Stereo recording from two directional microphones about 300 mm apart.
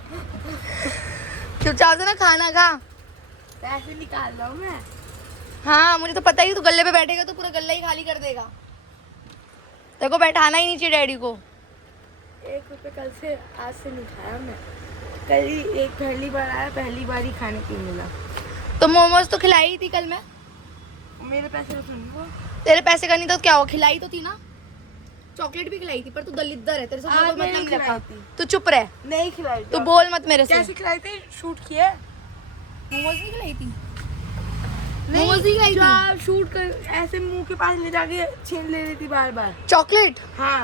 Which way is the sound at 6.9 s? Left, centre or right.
Centre.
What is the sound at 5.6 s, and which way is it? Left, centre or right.
Speech, centre.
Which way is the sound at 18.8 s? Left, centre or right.
Centre.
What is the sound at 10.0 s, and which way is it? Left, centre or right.
A woman's voice, centre.